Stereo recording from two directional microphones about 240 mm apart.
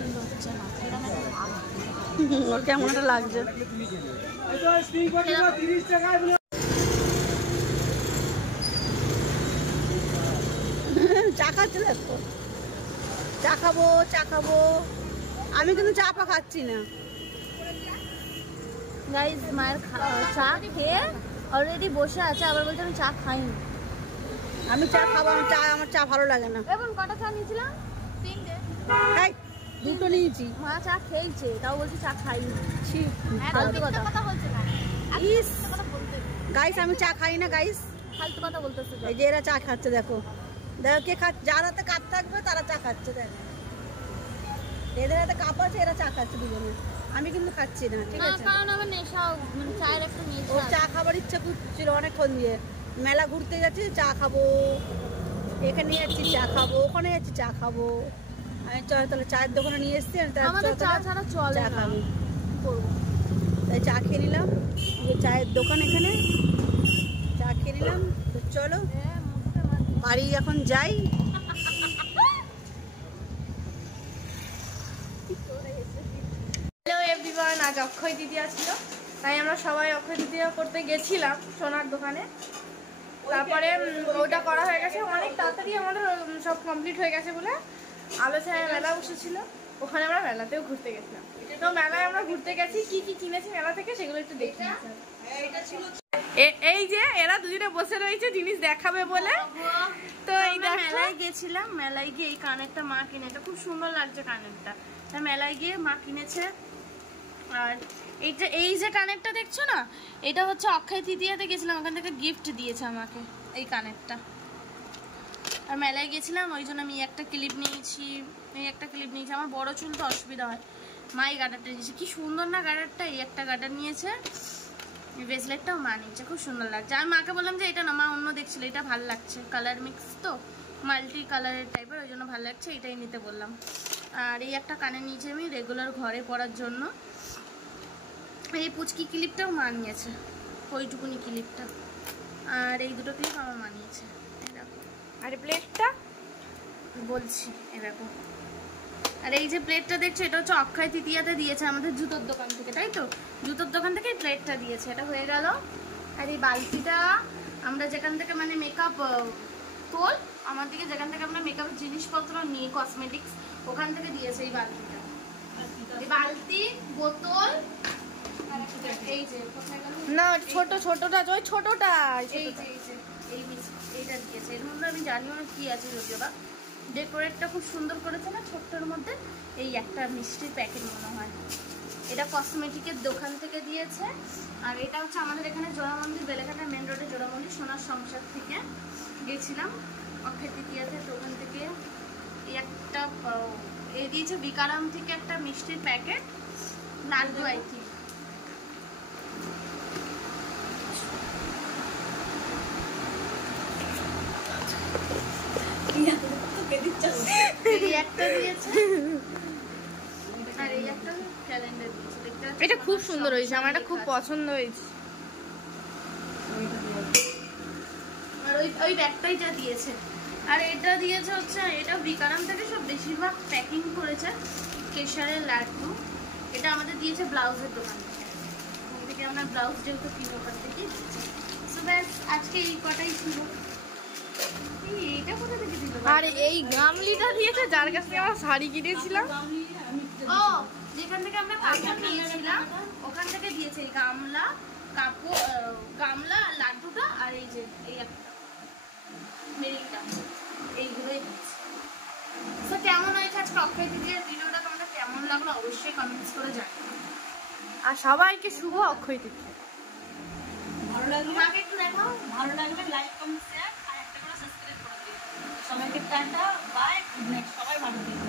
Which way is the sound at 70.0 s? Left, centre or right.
Centre.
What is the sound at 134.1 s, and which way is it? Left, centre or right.
A woman's voice, centre.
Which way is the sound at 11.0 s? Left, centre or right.
Right.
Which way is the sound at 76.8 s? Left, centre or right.
Centre.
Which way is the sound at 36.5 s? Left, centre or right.
Right.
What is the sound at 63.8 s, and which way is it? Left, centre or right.
Speech, right.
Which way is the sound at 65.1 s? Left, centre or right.
Right.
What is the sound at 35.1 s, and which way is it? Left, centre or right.
Speech, centre.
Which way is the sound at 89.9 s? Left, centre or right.
Centre.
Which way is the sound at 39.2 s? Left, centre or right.
Right.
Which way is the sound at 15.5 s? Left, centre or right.
Right.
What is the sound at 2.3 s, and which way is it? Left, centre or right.
A woman's voice, centre.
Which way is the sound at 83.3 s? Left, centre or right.
Centre.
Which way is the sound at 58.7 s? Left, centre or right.
Right.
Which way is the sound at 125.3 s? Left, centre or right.
Centre.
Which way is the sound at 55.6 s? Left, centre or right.
Right.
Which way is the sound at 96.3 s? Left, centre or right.
Centre.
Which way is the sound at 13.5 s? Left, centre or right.
Right.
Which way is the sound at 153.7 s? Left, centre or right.
Centre.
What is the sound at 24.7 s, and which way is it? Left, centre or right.
Speech, right.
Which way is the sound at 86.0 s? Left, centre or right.
Centre.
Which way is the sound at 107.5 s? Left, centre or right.
Centre.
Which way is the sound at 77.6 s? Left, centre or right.
Centre.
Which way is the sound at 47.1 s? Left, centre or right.
Right.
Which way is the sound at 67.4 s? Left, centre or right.
Right.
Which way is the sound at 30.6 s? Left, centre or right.
Centre.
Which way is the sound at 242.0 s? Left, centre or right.
Centre.